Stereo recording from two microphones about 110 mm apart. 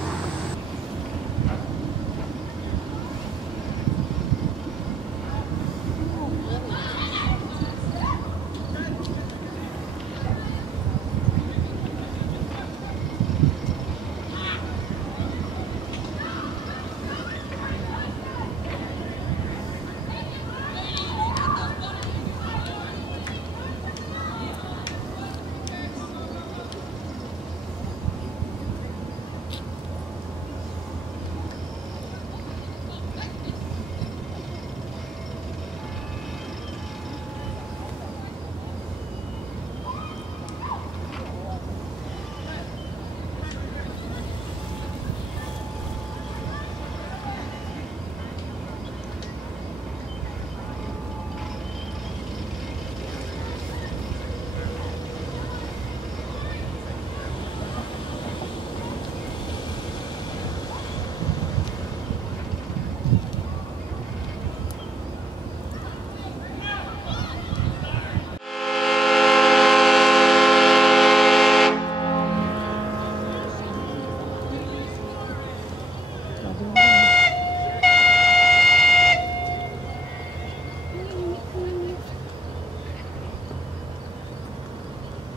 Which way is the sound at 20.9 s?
45° left (ahead or behind).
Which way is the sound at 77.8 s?
Centre (ahead or behind).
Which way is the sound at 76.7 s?
Centre (ahead or behind).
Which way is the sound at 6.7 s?
45° left (ahead or behind).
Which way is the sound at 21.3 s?
45° left (ahead or behind).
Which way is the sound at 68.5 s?
Centre (ahead or behind).